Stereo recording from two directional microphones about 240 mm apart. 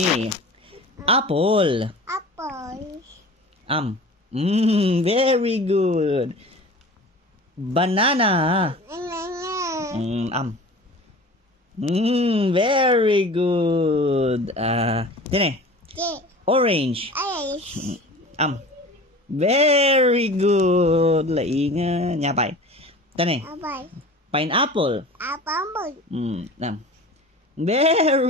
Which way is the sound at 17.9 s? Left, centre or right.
Right.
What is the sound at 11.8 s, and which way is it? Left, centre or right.
Speech, right.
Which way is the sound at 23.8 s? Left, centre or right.
Right.